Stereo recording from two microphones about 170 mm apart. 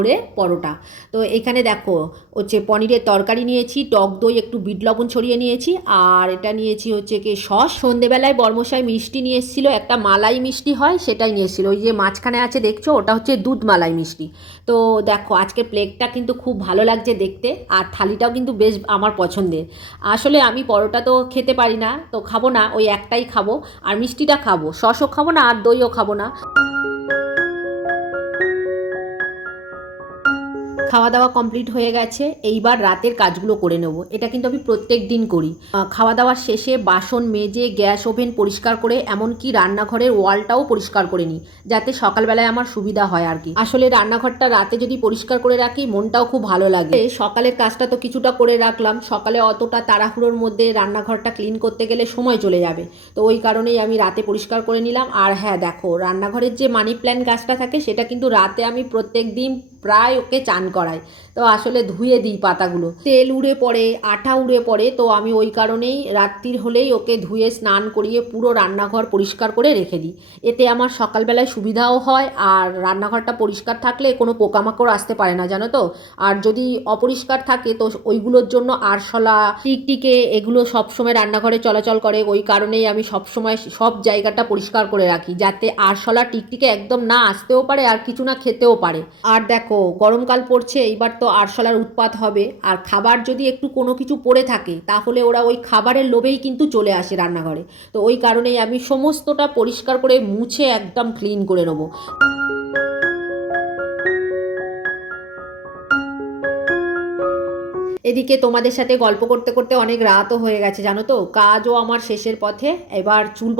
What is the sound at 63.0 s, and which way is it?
Speech, 45° right (ahead or behind).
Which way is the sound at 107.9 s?
45° right (ahead or behind).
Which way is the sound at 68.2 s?
35° right (ahead or behind).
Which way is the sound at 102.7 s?
Centre (ahead or behind).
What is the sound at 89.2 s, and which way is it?
Speech, 45° right (ahead or behind).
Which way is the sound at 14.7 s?
35° right (ahead or behind).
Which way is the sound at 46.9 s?
40° right (ahead or behind).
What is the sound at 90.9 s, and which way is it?
Speech, 40° right (ahead or behind).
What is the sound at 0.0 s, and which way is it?
A woman's voice, 50° right (ahead or behind).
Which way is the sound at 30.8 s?
40° right (ahead or behind).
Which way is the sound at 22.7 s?
35° right (ahead or behind).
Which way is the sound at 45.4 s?
30° right (ahead or behind).